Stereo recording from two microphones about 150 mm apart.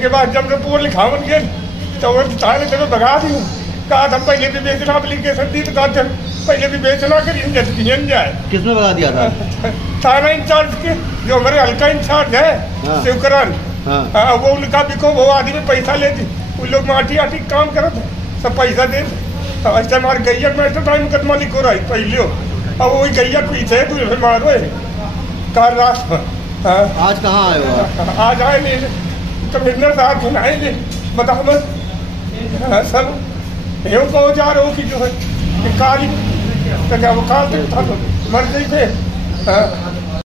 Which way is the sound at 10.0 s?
10° left (ahead or behind).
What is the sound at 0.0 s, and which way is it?
A man's voice, 10° left (ahead or behind).